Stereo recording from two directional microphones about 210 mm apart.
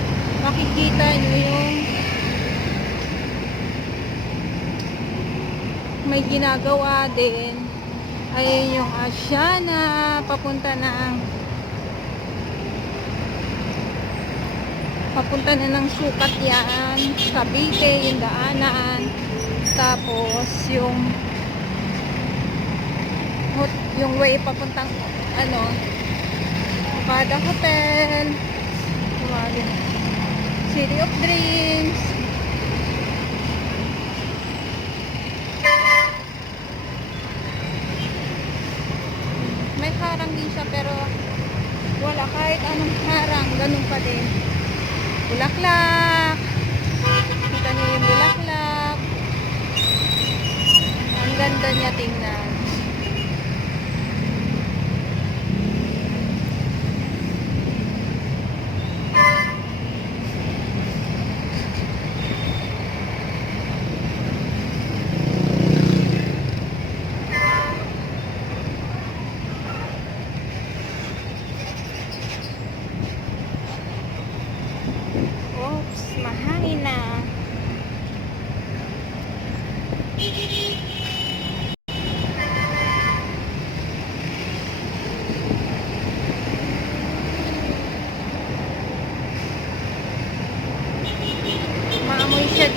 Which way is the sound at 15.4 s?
20° left (ahead or behind).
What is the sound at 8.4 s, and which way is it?
Speech, 20° left (ahead or behind).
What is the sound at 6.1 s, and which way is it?
Speech, 20° left (ahead or behind).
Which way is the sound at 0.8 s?
20° left (ahead or behind).